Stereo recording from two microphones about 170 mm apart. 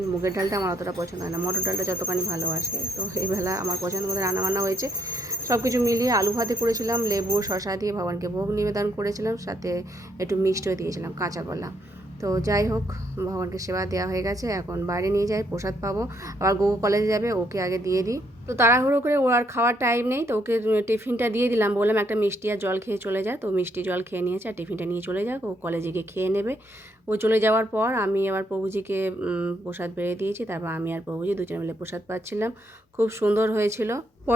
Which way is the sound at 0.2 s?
20° right (ahead or behind).